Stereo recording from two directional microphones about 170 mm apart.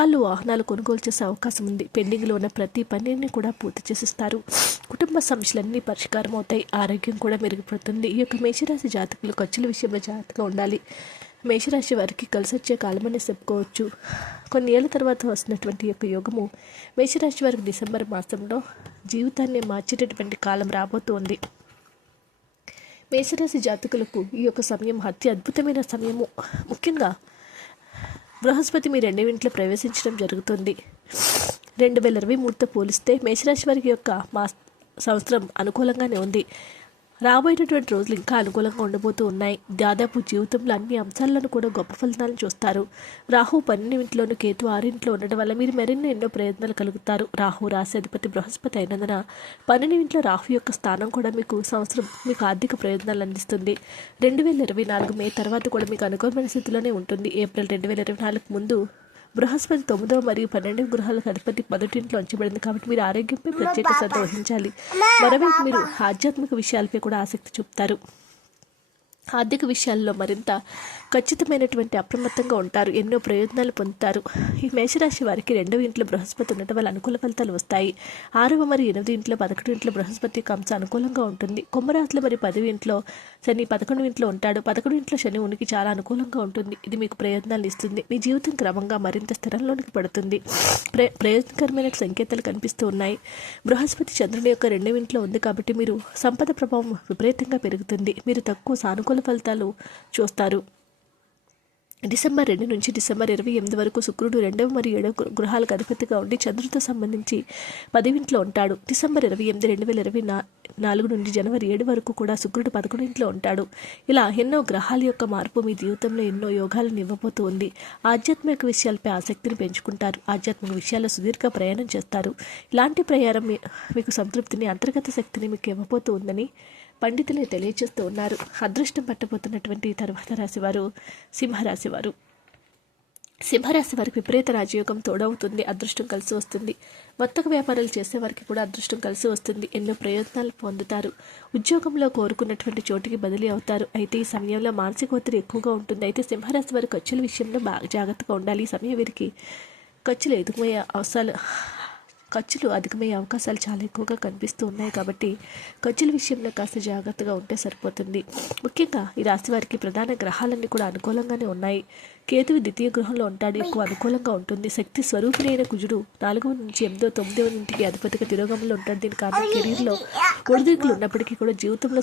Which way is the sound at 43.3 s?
30° left (ahead or behind).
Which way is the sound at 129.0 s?
40° left (ahead or behind).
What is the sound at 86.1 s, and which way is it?
Speech, 30° left (ahead or behind).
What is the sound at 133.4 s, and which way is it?
Speech, 30° left (ahead or behind).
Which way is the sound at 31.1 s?
25° left (ahead or behind).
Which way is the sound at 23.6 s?
35° left (ahead or behind).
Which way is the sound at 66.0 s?
35° left (ahead or behind).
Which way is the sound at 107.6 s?
35° left (ahead or behind).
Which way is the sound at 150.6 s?
30° left (ahead or behind).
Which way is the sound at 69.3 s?
30° left (ahead or behind).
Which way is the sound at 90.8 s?
40° left (ahead or behind).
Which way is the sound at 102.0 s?
40° left (ahead or behind).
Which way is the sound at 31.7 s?
35° left (ahead or behind).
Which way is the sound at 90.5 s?
15° left (ahead or behind).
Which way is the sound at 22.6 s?
35° left (ahead or behind).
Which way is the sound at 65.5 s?
15° left (ahead or behind).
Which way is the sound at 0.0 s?
30° left (ahead or behind).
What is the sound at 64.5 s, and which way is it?
Speech, 30° left (ahead or behind).